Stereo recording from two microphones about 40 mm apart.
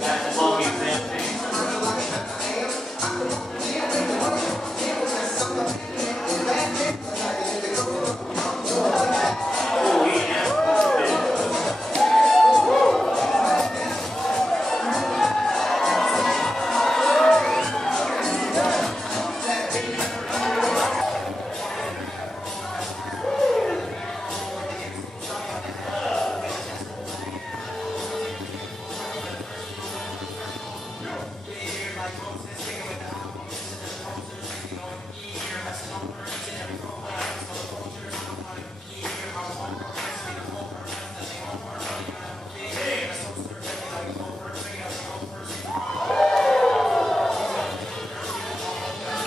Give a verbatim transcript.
As long as it's empty.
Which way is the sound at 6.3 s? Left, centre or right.
Centre.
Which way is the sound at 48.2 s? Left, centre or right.
Centre.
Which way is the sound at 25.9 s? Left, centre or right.
Centre.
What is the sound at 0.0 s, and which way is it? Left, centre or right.
Music, centre.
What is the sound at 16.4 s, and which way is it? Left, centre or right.
Crowd, centre.